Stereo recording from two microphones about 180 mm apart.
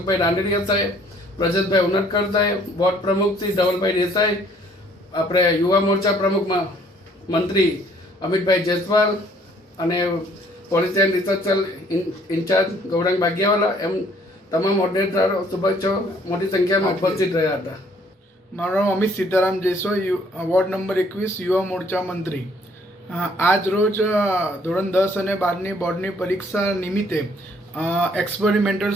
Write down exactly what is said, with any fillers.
ભાઈ રાંડેરિયા સાહેબ, પ્રજતભાઈ ઉનટકર સાહેબ, વોર્ડ પ્રમુખ શ્રી ધવલભાઈ દેસાઈ, આપણે યુવા મોરચા પ્રમુખમાં મંત્રી અમિતભાઈ જયસ્વાલ અને policy and research in charge Gaurang બાગિયાવાલા, એમ તમામ મોડરેટરો શુભેચ્છાઓ મોટી સંખ્યામાં ઉપસ્થિત રહ્યા હતા. મારું નામ અમિત સીતારામ જયસ્વાલ, વોર્ડ નંબર એકવીસ, યુવા મોરચા મંત્રી. આજ રોજ ધોરણ દસ અને બારની બોર્ડની પરીક્ષા નિમિત્તે એક્સપેરિમેન્ટલ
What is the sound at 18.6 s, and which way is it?
A man's voice, 10° left (ahead or behind).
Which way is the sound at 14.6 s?
20° left (ahead or behind).